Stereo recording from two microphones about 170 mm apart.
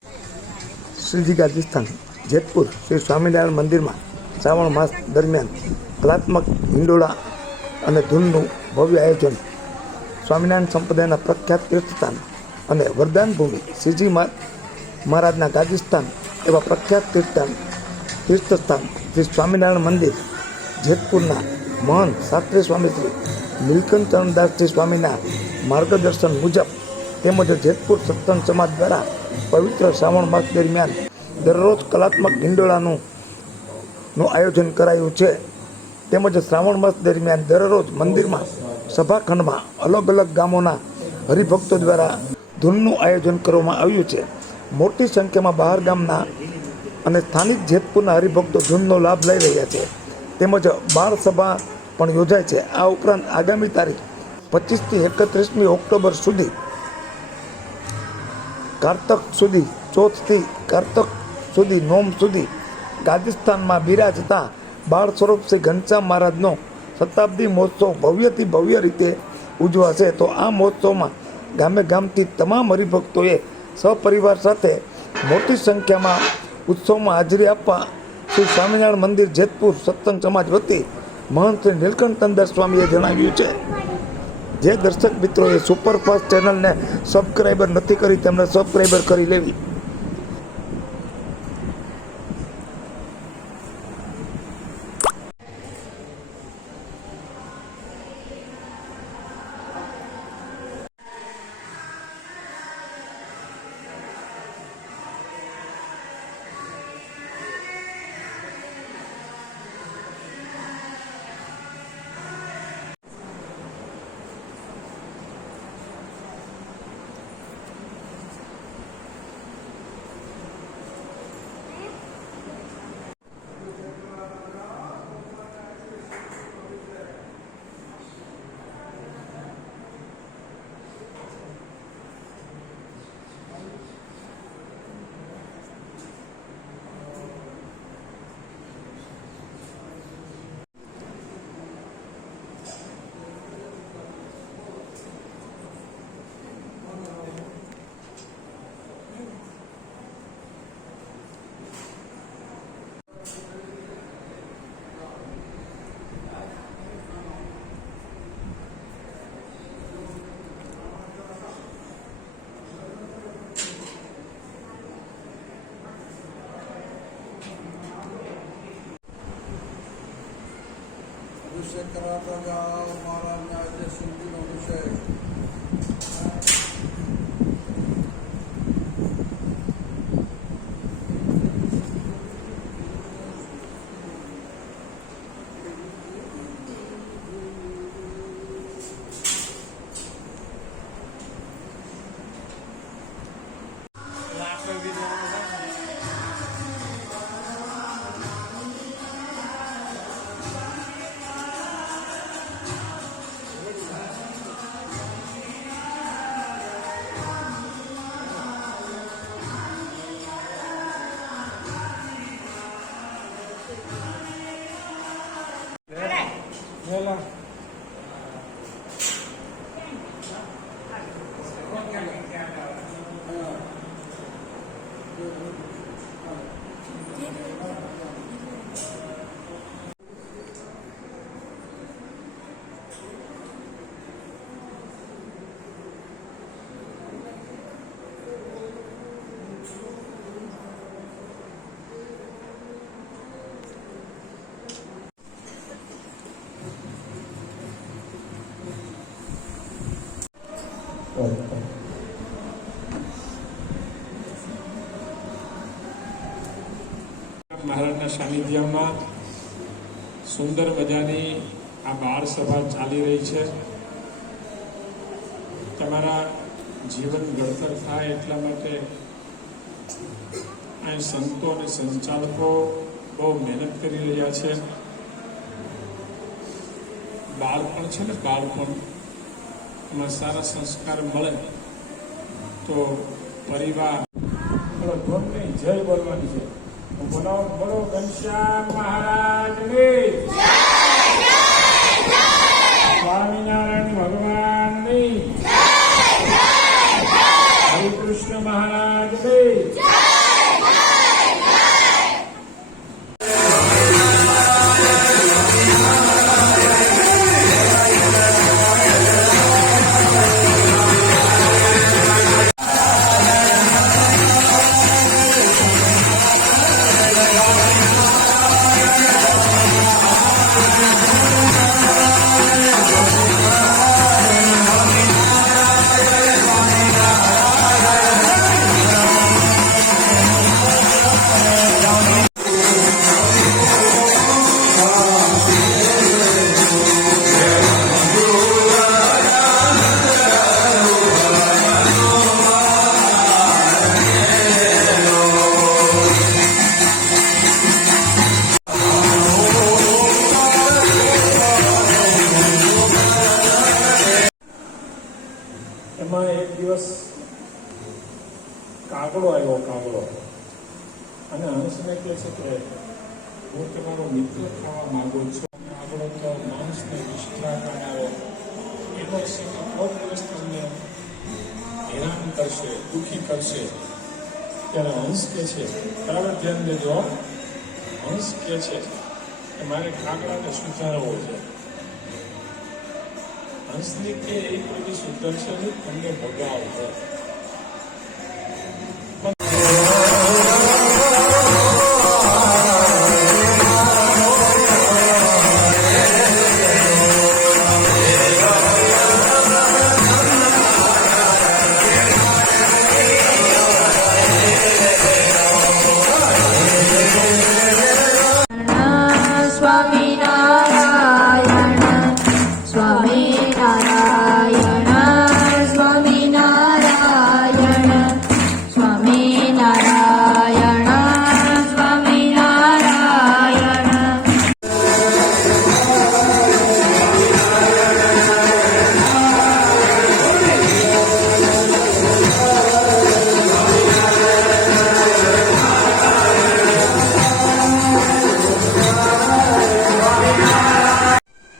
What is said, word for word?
શ્રીજી ગાદીસ્થાન જેતપુર શ્રી સ્વામિનારાયણ મંદિરમાં શ્રાવણ માસ દરમિયાન કલાત્મક હિંડોળા અને ધૂનનું ભવ્ય આયોજન. સ્વામિનારાયણ સંપ્રદાયના પ્રખ્યાત તીર્થસ્થાન અને વરદાન ભૂમિ શ્રીજી મહારાજના ગાદીસ્થાન એવા પ્રખ્યાત તીર્થસ્થાન તીર્થસ્થાન શ્રી સ્વામિનારાયણ મંદિર જેતપુરના મહંત શાસ્ત્રી સ્વામી શ્રી નીલકંઠ ચરણદાસજી સ્વામીના માર્ગદર્શન મુજબ તેમજ જેતપુર સત્સંગ સમાજ દ્વારા પવિત્ર શ્રાવણ માસ દરમિયાન દરરોજ કલાત્મક હિંડોળાનું નું આયોજન કરાયું છે. તેમજ શ્રાવણ માસ દરમિયાન દરરોજ મંદિરમાં સભાખંડમાં અલગ અલગ ગામોના હરિભક્તો દ્વારા ધૂનનું આયોજન કરવામાં આવ્યું છે. મોટી સંખ્યામાં બહાર ગામના અને સ્થાનિક જેતપુરના હરિભક્તો ધૂનનો લાભ લઈ રહ્યા છે. તેમજ બાળ સભા પણ યોજાય છે. આ ઉપરાંત આગામી તારીખ પચીસથી એકત્રીસમી ઓક્ટોબર સુધી કારતક સુધી ચોથથી કારતક સુધી નોમ સુધી ગાદીસ્થાનમાં બિરાજતા બાળ સ્વરૂપ શ્રી ઘનશ્યામ મહારાજનો શતાબ્દી મહોત્સવ ભવ્યથી ભવ્ય રીતે ઉજવાશે. તો આ મહોત્સવમાં ગામે ગામથી તમામ હરિભક્તોએ સપરિવાર સાથે મોટી સંખ્યામાં ઉત્સવમાં હાજરી આપવા શ્રી સ્વામિનારાયણ મંદિર જેતપુર સત્સંગ સમાજ વતી મહંત શ્રી નીલકંઠ ચરણદાસ સ્વામીએ જણાવ્યું છે. જે દર્શક મિત્રોએ સુપરફાસ્ટ ચેનલને સબસ્ક્રાઈબર નથી કરી તેમને સબસ્ક્રાઈબર કરી લેવી. અભિષેક કરાવતા જાઓ મહારાજને આજે શુદ્ધિનો અભિષેક. Hola. મહારાજના સાનિધ્યમાં સુંદર મજાની આ બાળ સભા ચાલી રહી છે. તમારા જીવન ઘડતર થાય એટલા માટે અહીં સંતો અને સંચાલકો બહુ મહેનત કરી રહ્યા છે. બાળપણ છે ને બાળપણ માં સારા સંસ્કાર મળે તો પરિવાર નહીં જય બોલવાની છે. બોલો બોલો ઘનશ્યામ મહારાજની જય, સ્વામિનારાયણ ભગવાનની જય, હરિકૃષ્ણ મહારાજની જય. એમાં એક દિવસ કાગડો આવ્યો કાગડો અને હંસને કહે છે કે હું તમારો મિત્ર થવા માંગુ છું. કાગડો તો માણસને નિષ્ઠા બનાવો, એનો કોઈ દિવસ તમને હેરાન કરશે, દુઃખી કરશે. ત્યારે હંસ કે છે, બરાબર ધ્યાન દેજો, હંસ કે છે કે મારે કાગડાને સુધારવો છે. હંસની કે એ કોઈ સુધરશે નહીં, તમને ભગાવશે.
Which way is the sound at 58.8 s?
20° left (ahead or behind).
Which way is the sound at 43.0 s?
30° left (ahead or behind).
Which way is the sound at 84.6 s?
25° left (ahead or behind).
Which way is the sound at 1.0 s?
20° left (ahead or behind).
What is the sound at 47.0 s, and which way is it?
Speech, 20° left (ahead or behind).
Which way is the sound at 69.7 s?
20° left (ahead or behind).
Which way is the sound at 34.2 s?
20° left (ahead or behind).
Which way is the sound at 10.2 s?
20° left (ahead or behind).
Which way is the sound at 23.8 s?
20° left (ahead or behind).